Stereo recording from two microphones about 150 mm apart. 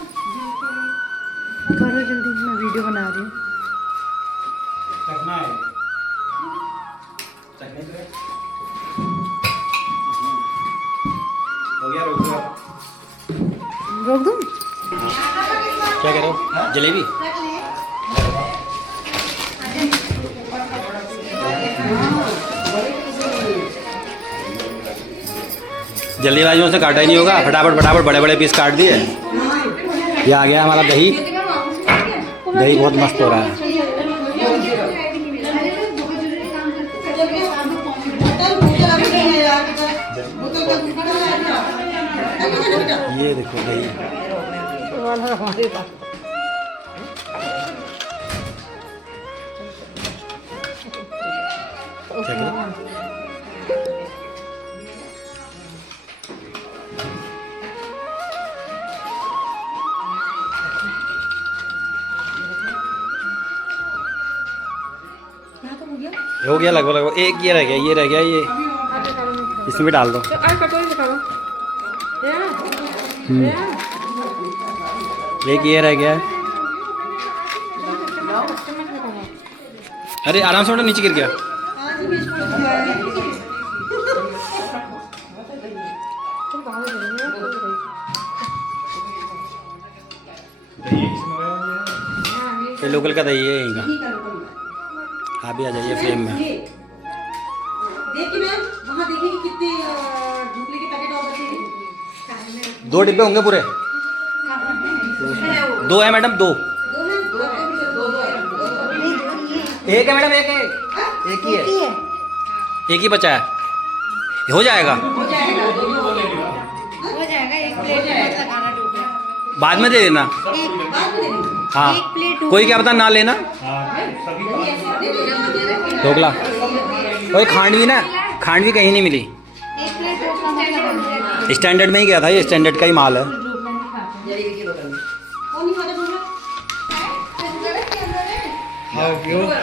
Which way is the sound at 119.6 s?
10° left (ahead or behind).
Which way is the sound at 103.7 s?
Centre (ahead or behind).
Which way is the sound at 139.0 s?
65° left (ahead or behind).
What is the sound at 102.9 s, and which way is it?
Speech, 20° left (ahead or behind).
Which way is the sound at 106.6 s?
Centre (ahead or behind).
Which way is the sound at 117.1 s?
45° left (ahead or behind).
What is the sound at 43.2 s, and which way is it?
Speech, 20° right (ahead or behind).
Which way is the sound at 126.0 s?
25° left (ahead or behind).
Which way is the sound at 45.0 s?
20° right (ahead or behind).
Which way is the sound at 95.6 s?
Centre (ahead or behind).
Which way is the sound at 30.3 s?
25° right (ahead or behind).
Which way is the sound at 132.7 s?
15° left (ahead or behind).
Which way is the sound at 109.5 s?
15° left (ahead or behind).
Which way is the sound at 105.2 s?
Centre (ahead or behind).